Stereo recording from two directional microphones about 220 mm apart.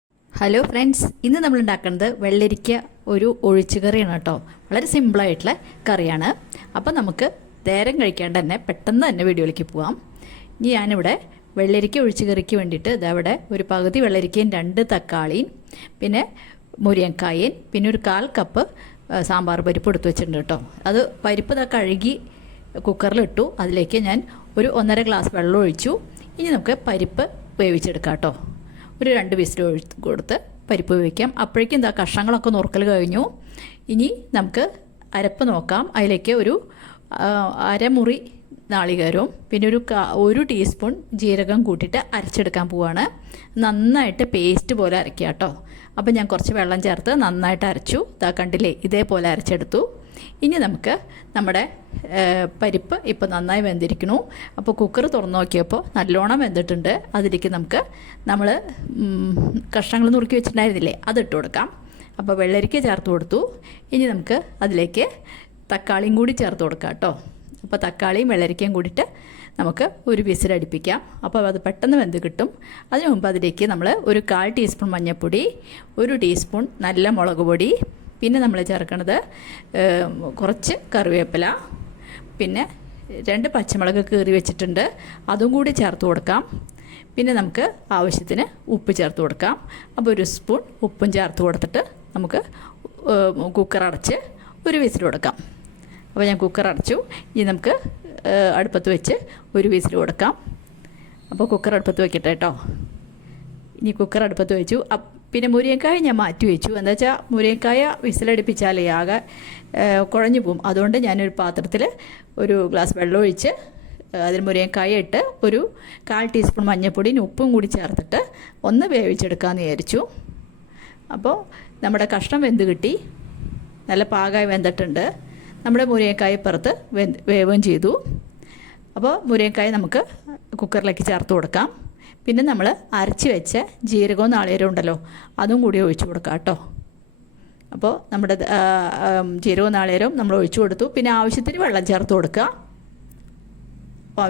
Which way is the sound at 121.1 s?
50° left (ahead or behind).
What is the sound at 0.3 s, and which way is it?
A woman's voice, 50° left (ahead or behind).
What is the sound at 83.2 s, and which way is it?
A woman's voice, 50° left (ahead or behind).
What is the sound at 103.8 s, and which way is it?
A woman's voice, 50° left (ahead or behind).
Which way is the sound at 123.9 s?
50° left (ahead or behind).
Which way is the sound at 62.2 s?
50° left (ahead or behind).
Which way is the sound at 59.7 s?
50° left (ahead or behind).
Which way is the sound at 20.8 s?
50° left (ahead or behind).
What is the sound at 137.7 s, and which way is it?
Speech, 50° left (ahead or behind).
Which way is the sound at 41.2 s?
50° left (ahead or behind).